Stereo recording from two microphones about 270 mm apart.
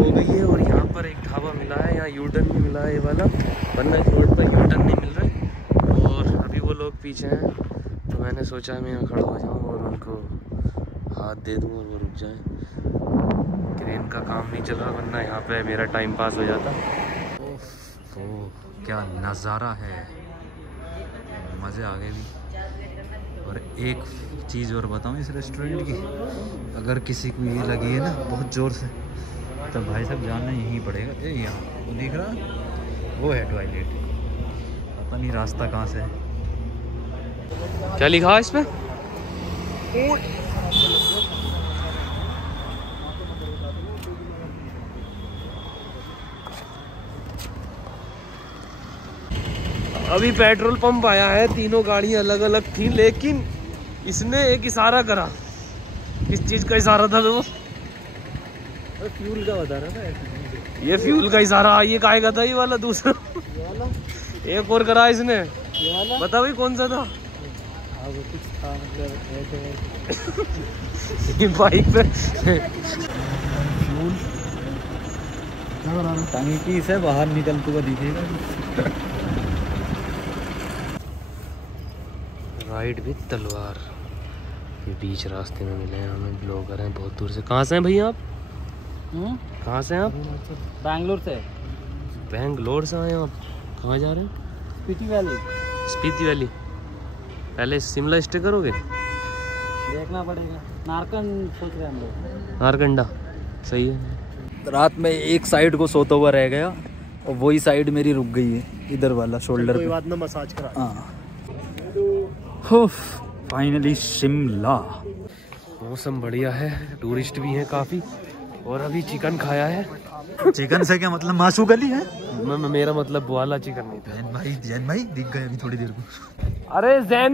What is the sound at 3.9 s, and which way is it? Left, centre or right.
Wind noise, centre.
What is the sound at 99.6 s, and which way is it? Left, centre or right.
Vehicle, centre.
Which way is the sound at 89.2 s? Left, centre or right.
Centre.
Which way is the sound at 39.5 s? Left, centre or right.
Right.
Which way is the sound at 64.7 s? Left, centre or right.
Centre.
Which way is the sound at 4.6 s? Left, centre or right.
Centre.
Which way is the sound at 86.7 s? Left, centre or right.
Centre.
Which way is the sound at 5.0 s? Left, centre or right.
Centre.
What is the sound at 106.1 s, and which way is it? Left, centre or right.
Speech, centre.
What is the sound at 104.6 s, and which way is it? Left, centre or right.
Speech, centre.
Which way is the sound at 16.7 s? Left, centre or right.
Right.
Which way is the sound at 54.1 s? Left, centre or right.
Centre.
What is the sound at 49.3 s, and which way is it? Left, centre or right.
Vehicle, right.